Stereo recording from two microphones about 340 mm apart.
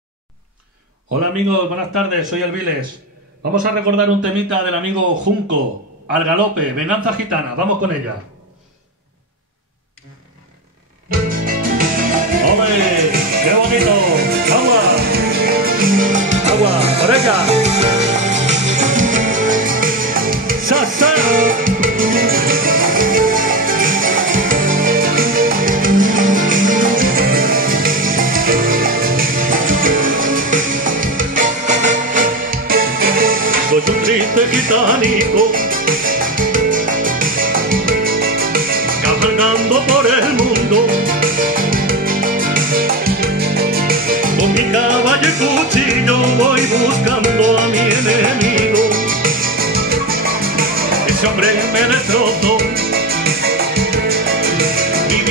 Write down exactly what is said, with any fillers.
Hola amigos, buenas tardes, soy el Viles. Vamos a recordar un temita del amigo Junco, Al Galope, Venganza Gitana, vamos con ella. ¡Hombre! ¡Qué bonito! ¡Agua! ¡Agua! ¡Por ella! ¡Sa, sa! Pues un triste gitanico cabalgando por el mundo con mi caballo y cuchillo voy buscando a mi enemigo. Ese hombre me destrozó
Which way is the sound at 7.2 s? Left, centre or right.
Centre.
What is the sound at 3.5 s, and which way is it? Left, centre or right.
A man's voice, right.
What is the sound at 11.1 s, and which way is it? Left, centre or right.
Music, right.